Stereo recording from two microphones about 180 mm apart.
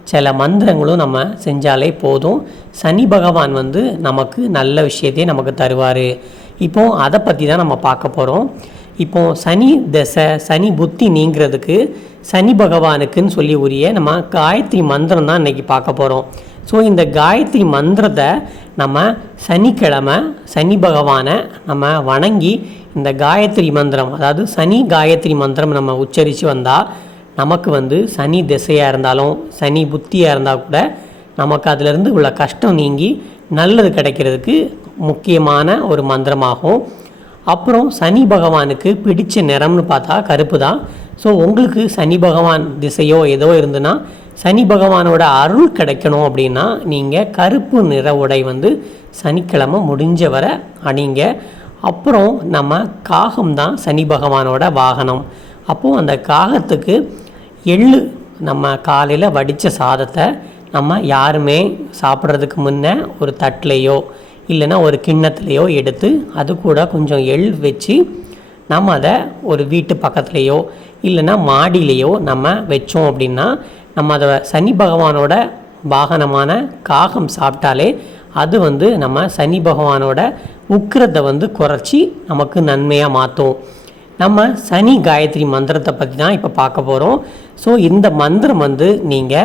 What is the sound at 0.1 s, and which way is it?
Speech, centre (ahead or behind).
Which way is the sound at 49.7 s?
20° right (ahead or behind).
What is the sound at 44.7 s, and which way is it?
A woman's voice, 5° right (ahead or behind).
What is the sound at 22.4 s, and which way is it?
A man's voice, centre (ahead or behind).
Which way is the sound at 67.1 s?
Centre (ahead or behind).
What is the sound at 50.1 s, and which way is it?
A woman's voice, centre (ahead or behind).